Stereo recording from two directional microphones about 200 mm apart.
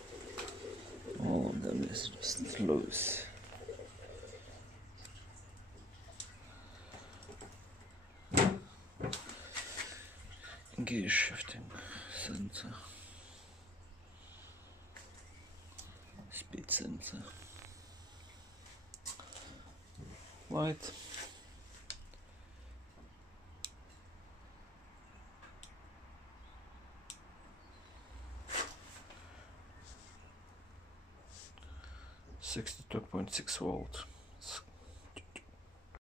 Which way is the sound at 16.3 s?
10° right (ahead or behind).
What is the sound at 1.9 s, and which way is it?
Speech, 25° right (ahead or behind).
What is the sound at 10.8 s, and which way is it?
Speech, 5° right (ahead or behind).